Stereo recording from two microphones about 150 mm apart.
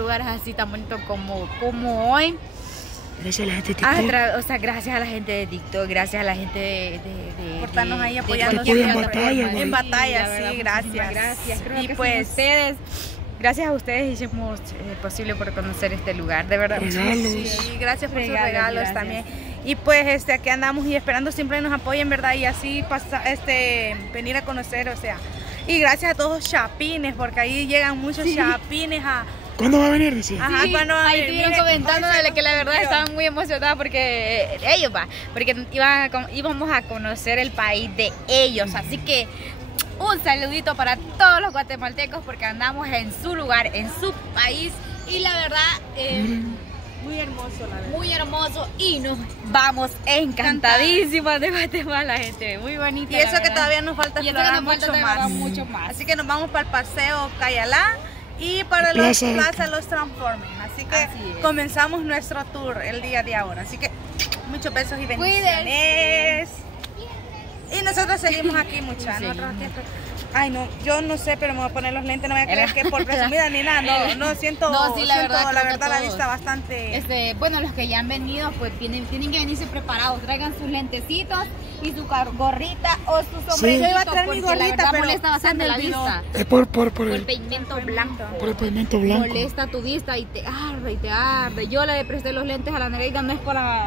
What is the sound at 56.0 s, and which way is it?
A woman's voice, centre (ahead or behind).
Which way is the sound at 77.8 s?
15° right (ahead or behind).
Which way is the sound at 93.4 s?
40° right (ahead or behind).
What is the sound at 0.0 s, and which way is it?
A woman's voice, 20° right (ahead or behind).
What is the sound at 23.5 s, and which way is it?
Music, centre (ahead or behind).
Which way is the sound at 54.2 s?
40° right (ahead or behind).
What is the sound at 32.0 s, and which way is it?
Speech, centre (ahead or behind).